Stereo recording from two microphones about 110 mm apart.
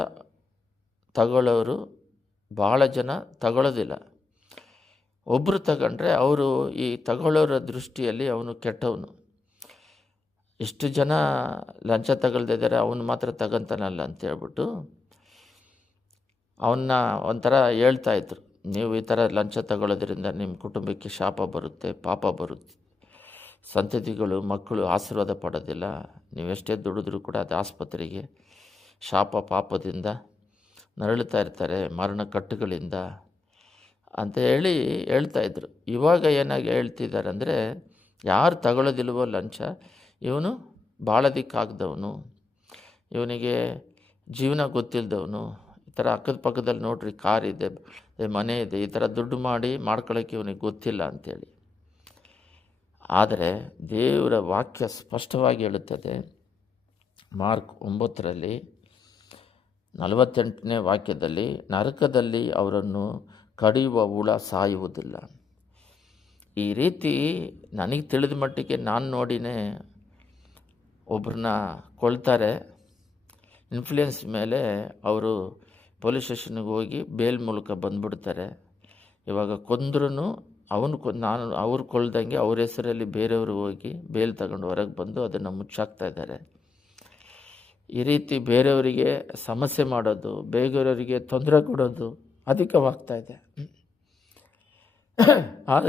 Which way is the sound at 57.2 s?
45° left (ahead or behind).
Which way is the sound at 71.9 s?
10° left (ahead or behind).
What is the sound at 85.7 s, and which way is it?
Speech, 15° left (ahead or behind).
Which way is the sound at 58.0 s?
70° left (ahead or behind).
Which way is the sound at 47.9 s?
Centre (ahead or behind).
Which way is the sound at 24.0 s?
Centre (ahead or behind).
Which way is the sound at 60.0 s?
50° left (ahead or behind).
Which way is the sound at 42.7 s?
5° left (ahead or behind).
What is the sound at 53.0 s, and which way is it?
Speech, 15° left (ahead or behind).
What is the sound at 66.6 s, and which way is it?
Speech, 15° left (ahead or behind).